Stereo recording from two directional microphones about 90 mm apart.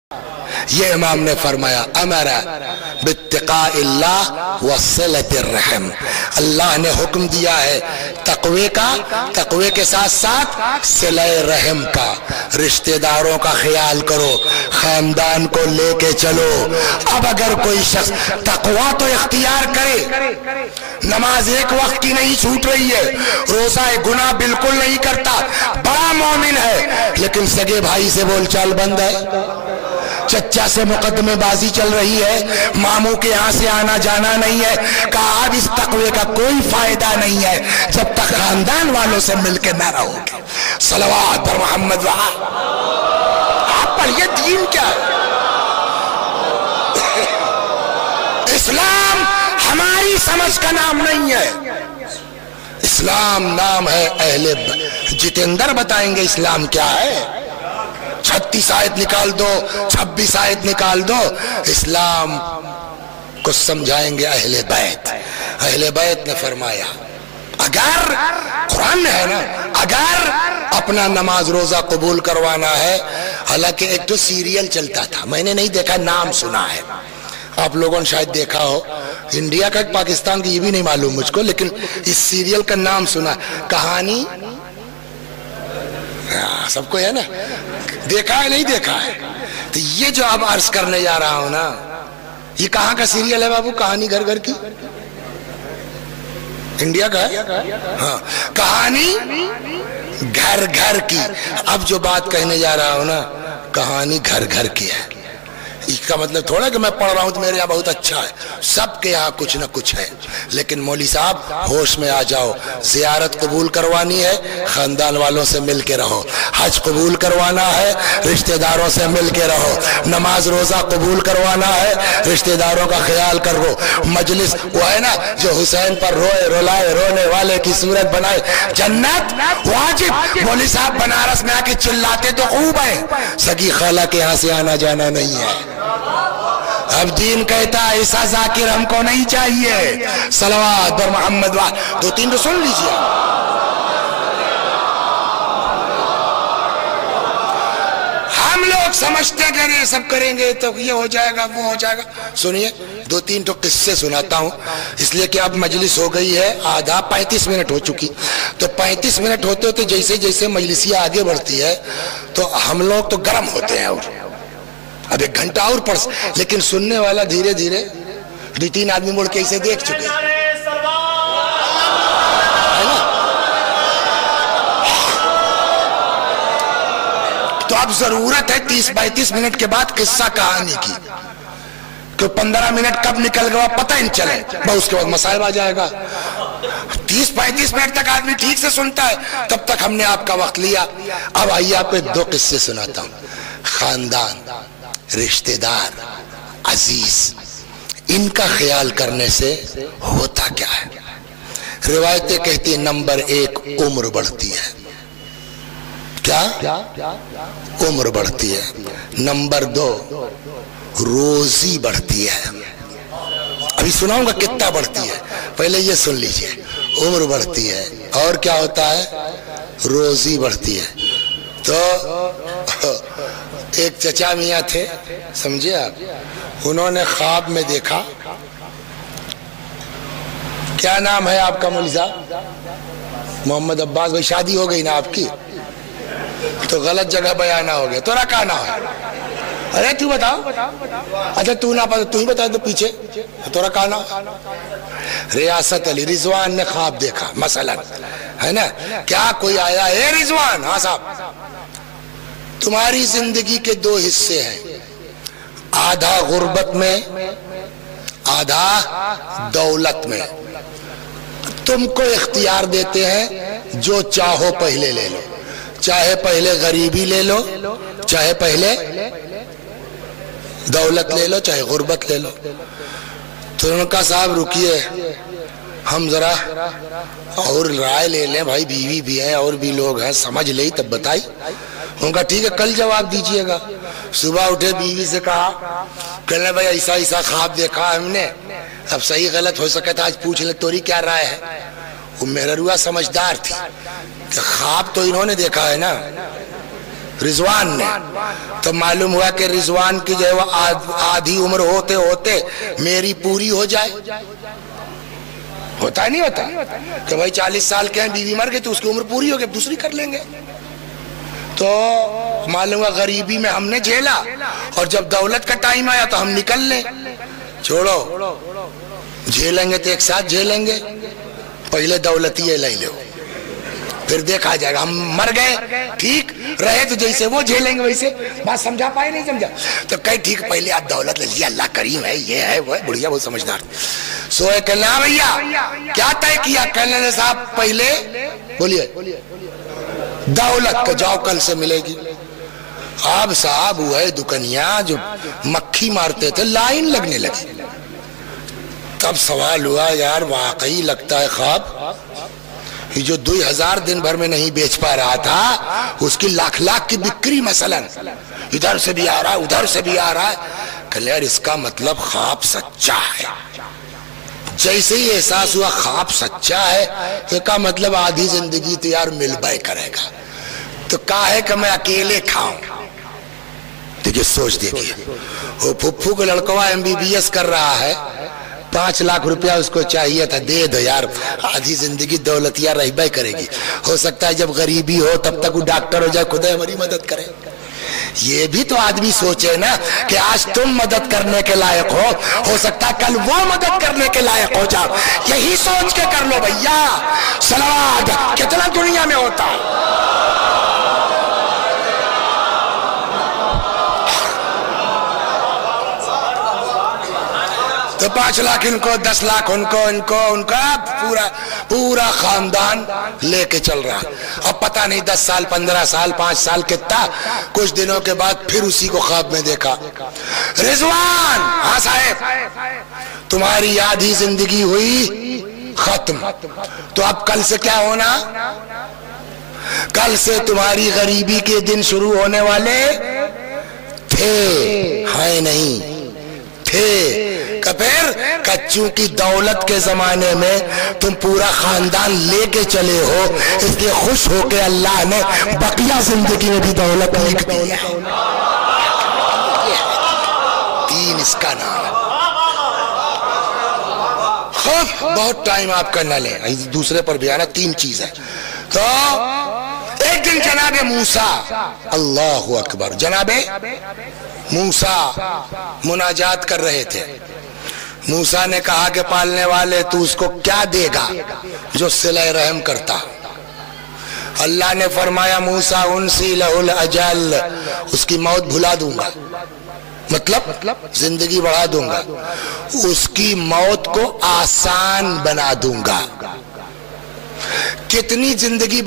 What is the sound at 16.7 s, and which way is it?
Music, 15° right (ahead or behind).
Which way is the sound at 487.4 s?
15° right (ahead or behind).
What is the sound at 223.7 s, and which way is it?
Speech, 10° right (ahead or behind).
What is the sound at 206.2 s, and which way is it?
A man's voice, 15° right (ahead or behind).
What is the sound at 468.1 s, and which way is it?
A man's voice, 15° right (ahead or behind).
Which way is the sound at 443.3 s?
15° right (ahead or behind).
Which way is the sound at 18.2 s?
20° right (ahead or behind).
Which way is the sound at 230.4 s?
20° right (ahead or behind).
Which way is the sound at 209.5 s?
10° right (ahead or behind).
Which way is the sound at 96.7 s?
15° right (ahead or behind).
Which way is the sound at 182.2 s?
15° right (ahead or behind).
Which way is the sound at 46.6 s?
15° right (ahead or behind).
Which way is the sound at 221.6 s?
15° right (ahead or behind).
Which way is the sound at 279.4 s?
15° right (ahead or behind).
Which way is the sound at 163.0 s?
15° right (ahead or behind).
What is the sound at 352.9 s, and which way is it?
Speech, 10° right (ahead or behind).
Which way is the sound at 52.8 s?
15° right (ahead or behind).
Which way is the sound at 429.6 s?
15° right (ahead or behind).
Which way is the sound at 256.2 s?
15° right (ahead or behind).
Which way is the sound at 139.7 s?
15° right (ahead or behind).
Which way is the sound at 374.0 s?
15° right (ahead or behind).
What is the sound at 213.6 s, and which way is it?
Speech, 10° right (ahead or behind).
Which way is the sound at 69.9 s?
20° right (ahead or behind).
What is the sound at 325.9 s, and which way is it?
Speech, 15° right (ahead or behind).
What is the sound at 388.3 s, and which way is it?
A man's voice, 15° right (ahead or behind).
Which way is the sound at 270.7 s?
10° right (ahead or behind).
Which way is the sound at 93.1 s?
15° right (ahead or behind).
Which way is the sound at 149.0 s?
15° right (ahead or behind).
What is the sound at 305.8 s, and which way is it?
A man's voice, 15° right (ahead or behind).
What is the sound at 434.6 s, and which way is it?
Speech, 15° right (ahead or behind).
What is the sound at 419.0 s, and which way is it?
Speech, 15° right (ahead or behind).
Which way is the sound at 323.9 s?
10° right (ahead or behind).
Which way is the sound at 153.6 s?
15° right (ahead or behind).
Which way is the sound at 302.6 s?
10° right (ahead or behind).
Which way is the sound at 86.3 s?
15° right (ahead or behind).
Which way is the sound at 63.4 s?
10° right (ahead or behind).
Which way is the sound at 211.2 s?
10° right (ahead or behind).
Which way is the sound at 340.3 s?
15° right (ahead or behind).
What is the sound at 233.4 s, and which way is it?
A man's voice, 15° right (ahead or behind).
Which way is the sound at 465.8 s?
15° right (ahead or behind).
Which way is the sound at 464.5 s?
15° right (ahead or behind).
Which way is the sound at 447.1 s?
15° right (ahead or behind).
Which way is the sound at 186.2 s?
20° right (ahead or behind).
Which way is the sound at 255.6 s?
15° right (ahead or behind).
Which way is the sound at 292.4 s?
15° right (ahead or behind).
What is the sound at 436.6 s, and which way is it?
Speech, 15° right (ahead or behind).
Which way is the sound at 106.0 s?
15° right (ahead or behind).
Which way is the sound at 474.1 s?
10° right (ahead or behind).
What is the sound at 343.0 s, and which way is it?
Speech, 10° right (ahead or behind).